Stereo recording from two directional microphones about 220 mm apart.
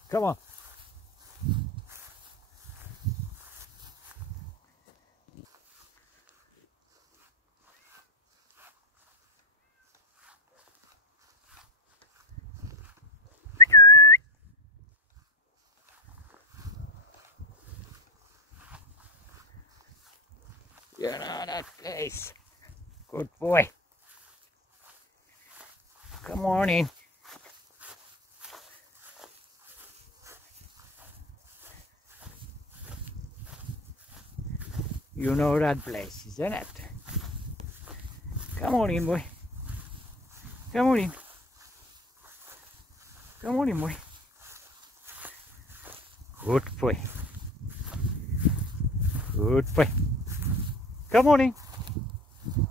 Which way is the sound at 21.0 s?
20° left (ahead or behind).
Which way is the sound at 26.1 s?
5° left (ahead or behind).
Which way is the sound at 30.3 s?
15° right (ahead or behind).